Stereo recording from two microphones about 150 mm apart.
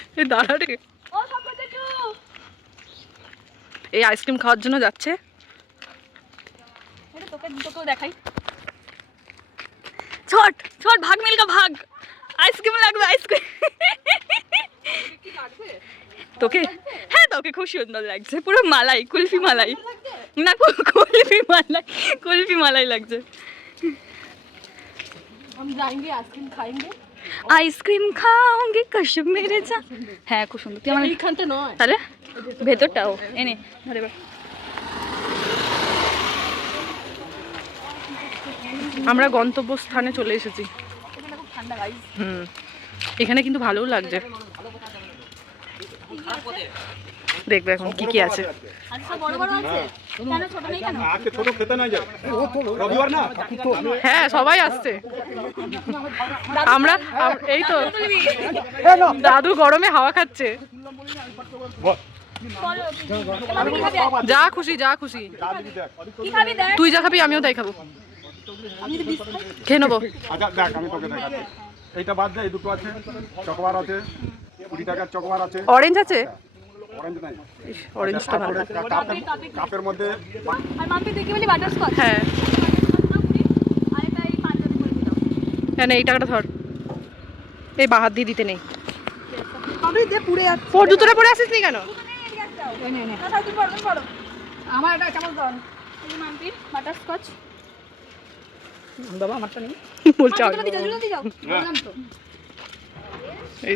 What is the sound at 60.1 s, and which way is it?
Speech, 5° right (ahead or behind).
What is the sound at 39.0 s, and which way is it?
Speech, centre (ahead or behind).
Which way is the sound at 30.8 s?
25° right (ahead or behind).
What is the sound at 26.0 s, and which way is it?
A woman's voice, 15° right (ahead or behind).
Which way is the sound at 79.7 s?
20° right (ahead or behind).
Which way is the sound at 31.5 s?
35° right (ahead or behind).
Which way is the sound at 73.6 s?
20° right (ahead or behind).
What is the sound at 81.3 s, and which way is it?
Speech, 25° right (ahead or behind).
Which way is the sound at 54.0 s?
5° right (ahead or behind).